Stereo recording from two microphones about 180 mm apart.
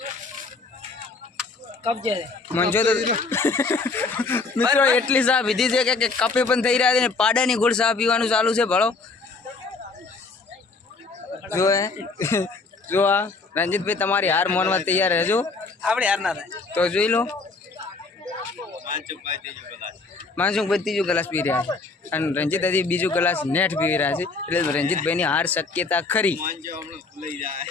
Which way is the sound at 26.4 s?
50° right (ahead or behind).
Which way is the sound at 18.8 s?
45° right (ahead or behind).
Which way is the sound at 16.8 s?
5° left (ahead or behind).